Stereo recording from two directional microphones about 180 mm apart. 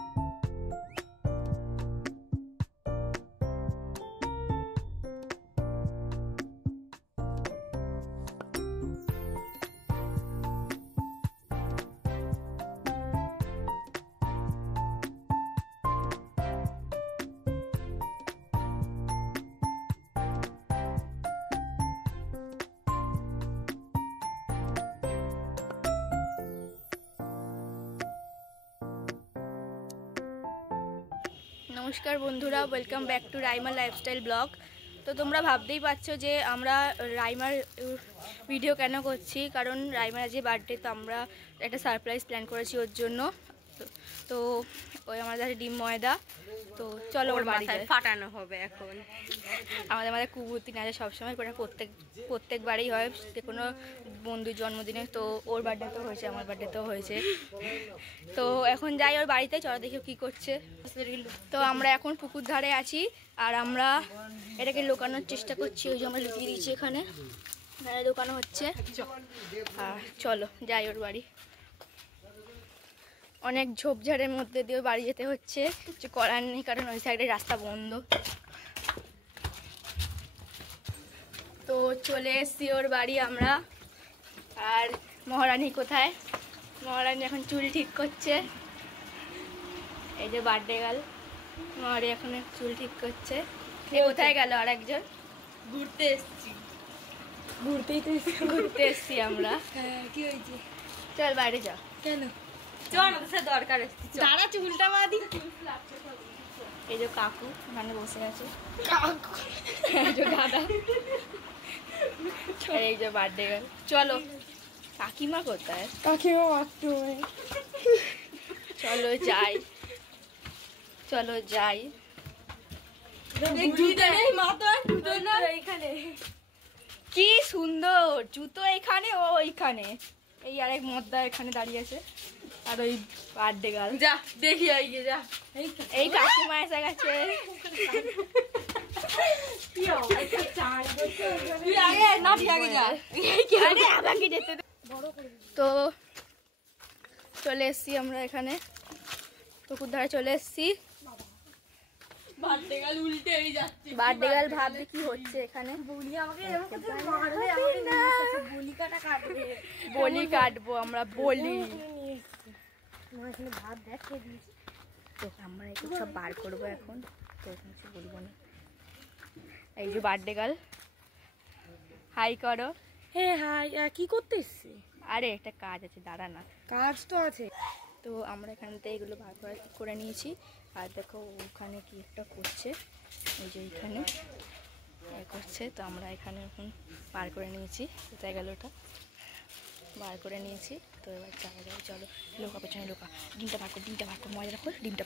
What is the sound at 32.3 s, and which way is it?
A woman's voice, 5° left (ahead or behind).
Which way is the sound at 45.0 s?
Centre (ahead or behind).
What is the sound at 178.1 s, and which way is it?
A woman's voice, 10° left (ahead or behind).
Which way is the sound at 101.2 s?
Centre (ahead or behind).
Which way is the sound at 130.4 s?
15° left (ahead or behind).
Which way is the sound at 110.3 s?
30° left (ahead or behind).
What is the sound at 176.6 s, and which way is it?
Speech, 55° right (ahead or behind).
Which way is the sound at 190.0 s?
15° right (ahead or behind).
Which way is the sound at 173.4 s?
30° right (ahead or behind).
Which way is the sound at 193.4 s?
Centre (ahead or behind).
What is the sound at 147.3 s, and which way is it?
Speech, centre (ahead or behind).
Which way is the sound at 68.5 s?
Centre (ahead or behind).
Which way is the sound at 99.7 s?
65° right (ahead or behind).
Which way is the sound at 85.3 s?
5° right (ahead or behind).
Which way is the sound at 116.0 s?
45° left (ahead or behind).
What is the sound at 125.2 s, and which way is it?
Speech, 10° right (ahead or behind).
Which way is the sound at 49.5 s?
5° left (ahead or behind).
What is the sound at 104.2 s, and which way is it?
A woman's voice, 55° right (ahead or behind).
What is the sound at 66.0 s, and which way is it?
Speech, 25° left (ahead or behind).